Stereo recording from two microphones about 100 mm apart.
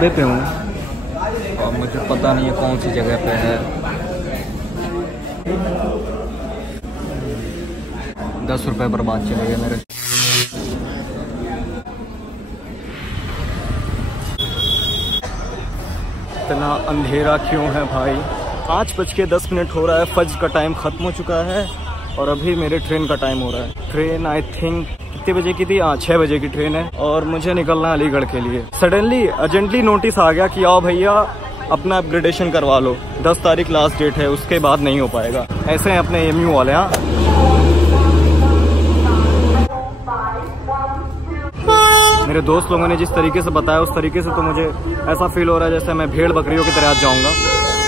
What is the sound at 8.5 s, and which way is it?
Speech, centre (ahead or behind).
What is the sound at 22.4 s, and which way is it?
Speech, 15° right (ahead or behind).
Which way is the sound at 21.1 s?
10° left (ahead or behind).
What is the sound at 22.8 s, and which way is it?
Speech, centre (ahead or behind).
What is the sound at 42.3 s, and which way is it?
A man's voice, 10° right (ahead or behind).